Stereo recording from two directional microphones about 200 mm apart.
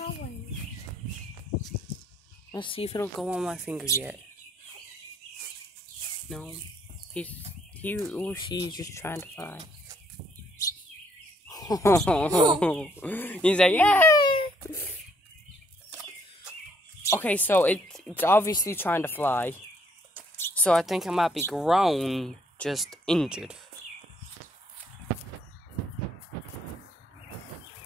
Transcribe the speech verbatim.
Let's see if it'll go on my finger yet. No. He's, he or she's just trying to fly. He's like, yeah! Okay, so it, it's obviously trying to fly. So I think it might be grown, just injured.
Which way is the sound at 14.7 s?
10° left (ahead or behind).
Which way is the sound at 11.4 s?
20° left (ahead or behind).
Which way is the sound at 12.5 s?
5° left (ahead or behind).